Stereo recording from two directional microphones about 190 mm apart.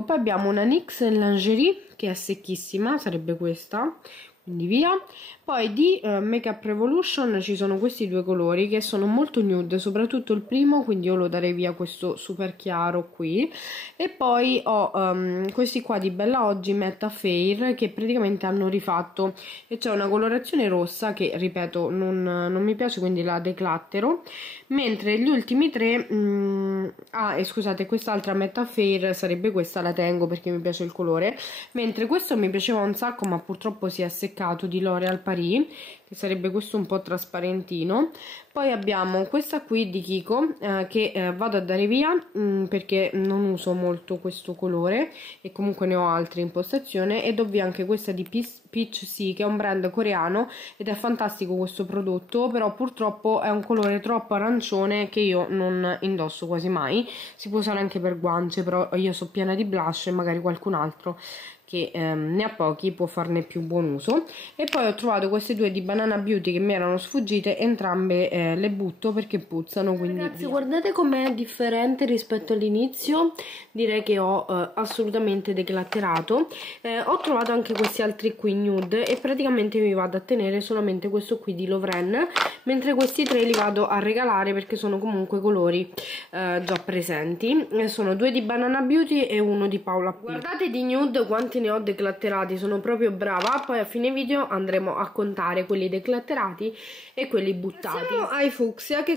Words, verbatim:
Poi abbiamo una N Y X Lingerie che è secchissima, sarebbe questa, quindi via. Poi di uh, Makeup Revolution ci sono questi due colori che sono molto nude, soprattutto il primo, quindi io lo darei via questo super chiaro qui. E poi ho um, questi qua di Bella Oggi Matte Affair che praticamente hanno rifatto, e c'è una colorazione rossa che ripeto non, non mi piace, quindi la declattero, mentre gli ultimi tre um, ah e scusate, quest'altra Matte Affair sarebbe questa, la tengo perché mi piace il colore, mentre questo mi piaceva un sacco ma purtroppo si è seccato, di L'Oréal Paris, che sarebbe questo un po' trasparentino. Poi abbiamo questa qui di Kiko eh, che eh, vado a dare via mh, perché non uso molto questo colore e comunque ne ho altri in postazione, e do via anche questa di Peach Sea che è un brand coreano ed è fantastico questo prodotto, però purtroppo è un colore troppo arancione che io non indosso quasi mai. Si può usare anche per guance, però io sono piena di blush e magari qualcun altro che ehm, ne ha pochi può farne più buon uso. E poi ho trovato queste due di Banana Beauty che mi erano sfuggite, entrambe eh, le butto perché puzzano, quindi ragazzi via. Guardate com'è differente rispetto all'inizio, direi che ho eh, assolutamente declatterato. Eh, ho trovato anche questi altri qui nude e praticamente mi vado a tenere solamente questo qui di Lovren, mentre questi tre li vado a regalare perché sono comunque colori eh, già presenti. Eh, sono due di Banana Beauty e uno di Paula P. Guardate di nude quanti ne ho declatterati, sono proprio brava. Poi a fine video andremo a contare quelli declatterati e quelli buttati. Siamo ai fucsia che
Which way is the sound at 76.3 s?
15° right (ahead or behind).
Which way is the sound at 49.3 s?
15° right (ahead or behind).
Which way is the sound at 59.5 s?
10° right (ahead or behind).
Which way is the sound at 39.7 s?
10° right (ahead or behind).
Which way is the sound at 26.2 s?
25° right (ahead or behind).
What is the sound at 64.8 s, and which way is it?
Speech, 10° right (ahead or behind).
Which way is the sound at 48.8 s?
35° left (ahead or behind).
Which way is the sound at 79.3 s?
10° right (ahead or behind).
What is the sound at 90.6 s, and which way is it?
Speech, centre (ahead or behind).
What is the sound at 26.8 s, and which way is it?
Speech, 10° right (ahead or behind).